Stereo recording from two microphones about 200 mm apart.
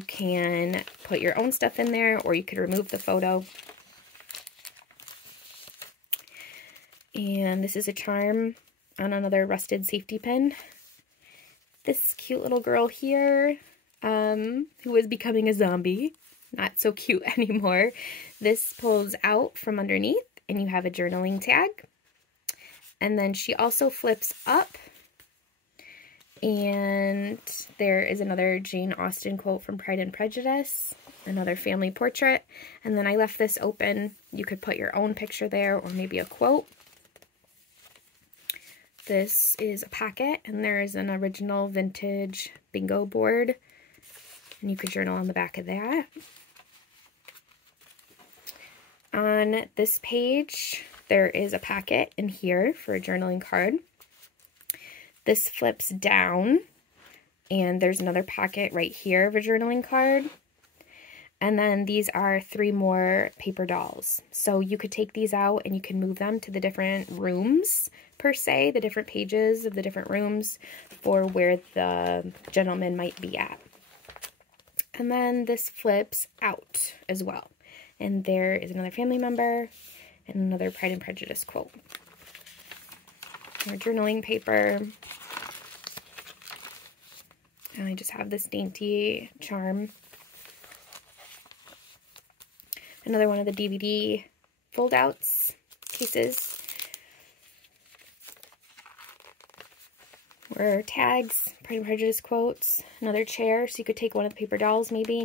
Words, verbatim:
can put your own stuff in there, or you could remove the photo. And this is a charm on another rusted safety pin. This cute little girl here, um, who is becoming a zombie, not so cute anymore. This pulls out from underneath, and you have a journaling tag. And then she also flips up, and there is another Jane Austen quote from Pride and Prejudice, another family portrait, and then I left this open. You could put your own picture there, or maybe a quote. This is a packet, and there is an original vintage bingo board, and you could journal on the back of that. On this page, there is a packet in here for a journaling card. This flips down, and there's another packet right here of a journaling card. And then these are three more paper dolls. So you could take these out and you can move them to the different rooms, per se, the different pages of the different rooms for where the gentleman might be at. And then this flips out as well. And there is another family member and another Pride and Prejudice quote. More journaling paper. And I just have this dainty charm. Another one of the D V D fold-outs cases. More tags, Pride and Prejudice quotes. Another chair, so you could take one of the paper dolls maybe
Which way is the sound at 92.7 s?
45° left (ahead or behind).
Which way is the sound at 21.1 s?
45° left (ahead or behind).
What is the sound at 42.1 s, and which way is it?
Speech, 50° left (ahead or behind).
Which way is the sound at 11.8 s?
50° left (ahead or behind).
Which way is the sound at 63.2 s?
40° left (ahead or behind).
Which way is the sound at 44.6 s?
45° left (ahead or behind).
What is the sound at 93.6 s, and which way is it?
Speech, 45° left (ahead or behind).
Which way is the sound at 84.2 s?
45° left (ahead or behind).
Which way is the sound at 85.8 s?
25° left (ahead or behind).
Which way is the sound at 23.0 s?
50° left (ahead or behind).